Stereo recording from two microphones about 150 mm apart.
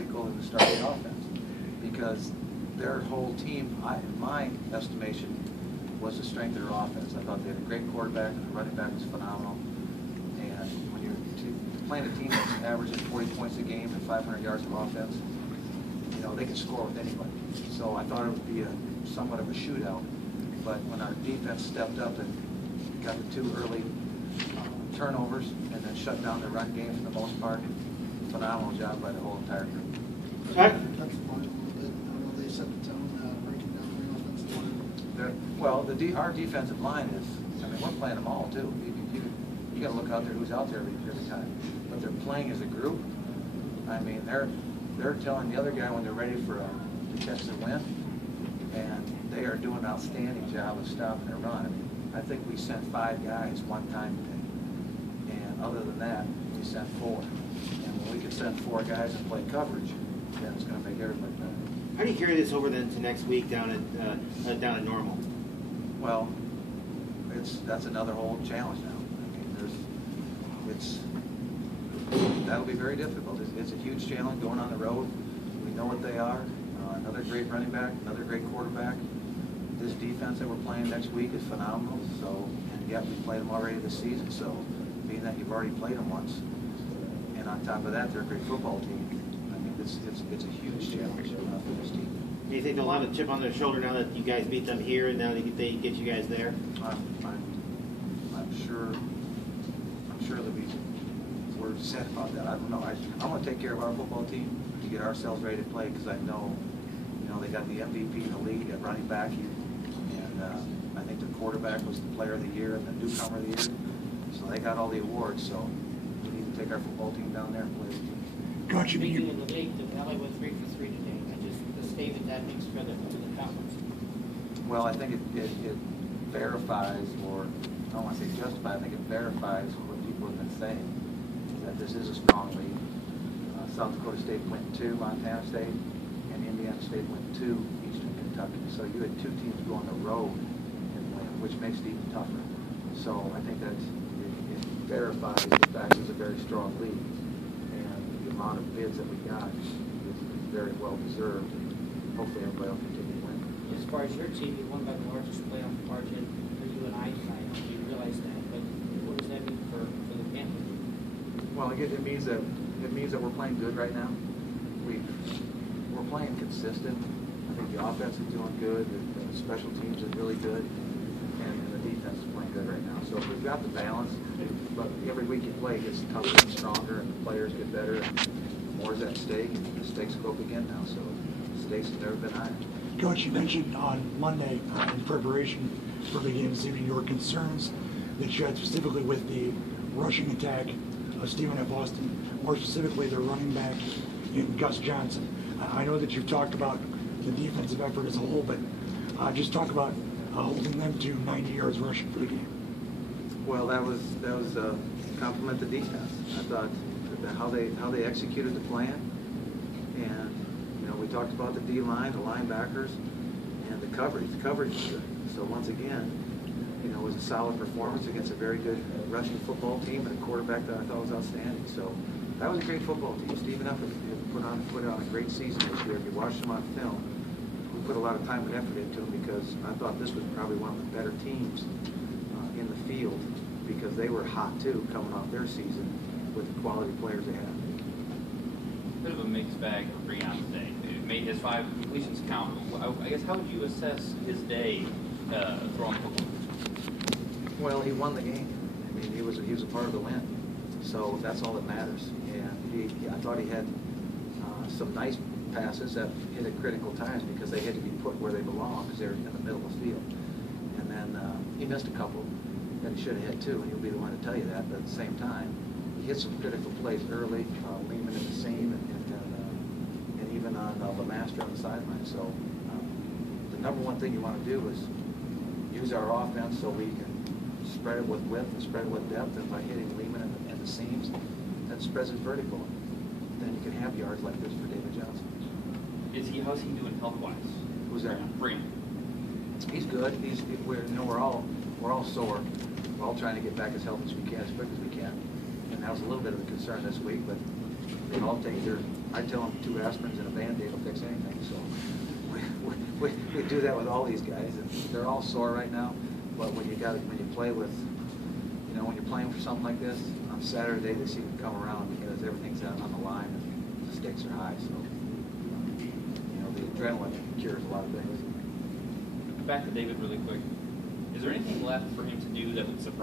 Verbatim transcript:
in the starting offense, because their whole team, I, in my estimation, was the strength of their offense. I thought they had a great quarterback, and the running back was phenomenal. And when you're playing a team that's averaging forty points a game and five hundred yards of offense, you know, they can score with anybody. So I thought it would be a somewhat of a shootout. But when our defense stepped up and got the two early uh, turnovers and then shut down the run game for the most part, phenomenal job by the whole entire group. Touch upon it a little bit. I know they set the tone, uh, breaking down the offensive line. Well, the de our defensive line is, I mean, we're playing them all too. You, you, you got to look out there who's out there every, every time. But they're playing as a group. I mean, they're they're telling the other guy when they're ready for a, to catch the win, and they are doing an outstanding job of stopping their run. I mean, I think we sent five guys one time today, and other than that, we sent four. And when we can send four guys and play coverage, then it's going to make everybody better. How do you carry this over then to next week down at uh, down at Normal? Well, it's that's another whole challenge now. I mean, there's it's that'll be very difficult. It's, it's a huge challenge going on the road. We know what they are. Uh, another great running back, another great quarterback. This defense that we're playing next week is phenomenal. So, and yet we played them already this season. So, being that you've already played them once, and on top of that, they're a great football team. I mean, it's it's it's a huge challenge for this team. Do you think they'll have a chip on their shoulder now that you guys beat them here, and now they get, they get you guys there? I'm, I'm, I'm sure. I'm sure there'll be words said about that. I don't know. I, I want to take care of our football team to get ourselves ready to play, because I know, you know, they got the M V P in the league at running back, and uh, I think the quarterback was the player of the year and the newcomer of the year. So they got all the awards. So we need to take our football team down there and play the team. Coach, speaking in the league, the Valley went three for three today. I just the state that that makes credit to the conference. Well, I think it, it, it verifies, or I don't want to say justify, I think it verifies what people have been saying, that this is a strong league. Uh, South Dakota State went two, Montana State, and Indiana State went two, Eastern Kentucky. So you had two teams go on the road and win, which makes it even tougher. So I think that it, it verifies the fact it's a very strong league. The amount of bids that we got is, is very well deserved. Hopefully everybody will continue to win. As far as your team, you won by the largest playoff margin for you and I tonight. You realize that, but what does that mean for, for the family? Well, it, it means that it means that we're playing good right now. We we're playing consistent. I think the offense is doing good. The, the special teams is really good, and, and the defense is playing good right now. So if we've got the balance. But every week you play, it gets tougher and stronger, and the players get better, and more is at stake, and the stakes go up again now. So Stacy, never been high. Coach, you mentioned on Monday uh, in preparation for the game this evening your concerns that you had specifically with the rushing attack of Stephen F. Austin, more specifically their running back in Gus Johnson. I know that you've talked about the defensive effort as a whole, but uh, just talk about uh, holding them to ninety yards rushing for the game. Well, that was that was a compliment to defense. I thought that how they how they executed the plan, and you know we talked about the D line, the linebackers, and the coverage. The coverage is good. So once again, you know, it was a solid performance against a very good rushing football team and a quarterback that I thought was outstanding. So that was a great football team. Stephen F. put on put on a great season this year. If you watched them on film, we put a lot of time and effort into them because I thought this was probably one of the better teams uh, in the field because they were hot too coming off their season with the quality players they had. Bit of a mixed bag for Breon today. It made his five completions count. I guess how would you assess his day uh, throwing football? Well, he won the game. I mean, he was he was a part of the win. So that's all that matters. And he, I thought he had uh, some nice passes that hit at critical times because they had to be put where they belong because they're in the middle of the field. And then uh, he missed a couple that he should have hit too, and he'll be the one to tell you that. But at the same time, he hit some critical plays early, uh, Lehman in the seam, and, and, and, uh, and even on uh, LeMaster on the sideline. So uh, the number one thing you want to do is use our offense so we can spread it with width and spread it with depth, and by hitting Lehman in the, in the seams, that spreads it vertical. Then you can have yards like this for David Johnson. Is he? How's he doing health-wise? Who's that? Breon. He's good. He's. We're. You know, we're all. We're all sore. We're all trying to get back as healthy as we can, as quick as we can. And that was a little bit of a concern this week, but they all take their. I tell them two aspirins and a Band-Aid will fix anything. So we, we, we do that with all these guys, and they're all sore right now. But when you got when you play with, you know, when you're playing for something like this on Saturday, they seem to come around because everything's out on the line and the stakes are high. So you know, the adrenaline cures a lot of things. Back to David really quick. Is there anything left for him to do that would surprise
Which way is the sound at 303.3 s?
Centre (ahead or behind).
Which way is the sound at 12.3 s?
70° right (ahead or behind).